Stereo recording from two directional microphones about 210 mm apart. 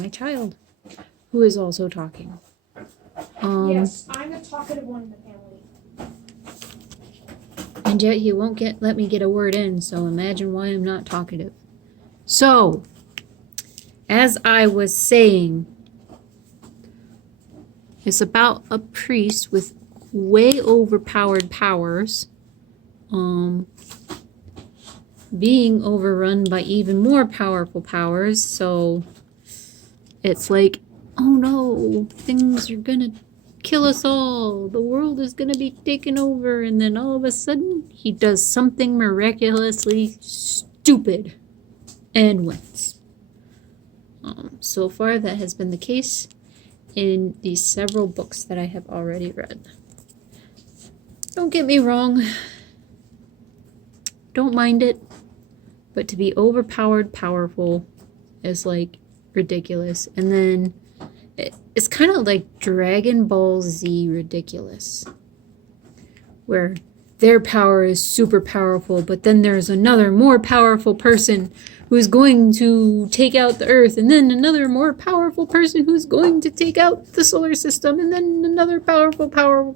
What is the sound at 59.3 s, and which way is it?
Speech, 40° right (ahead or behind).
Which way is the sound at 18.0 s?
40° right (ahead or behind).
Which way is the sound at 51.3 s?
35° right (ahead or behind).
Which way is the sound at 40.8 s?
35° right (ahead or behind).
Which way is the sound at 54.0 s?
40° right (ahead or behind).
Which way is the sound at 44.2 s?
30° right (ahead or behind).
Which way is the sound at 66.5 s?
40° right (ahead or behind).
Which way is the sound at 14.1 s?
35° right (ahead or behind).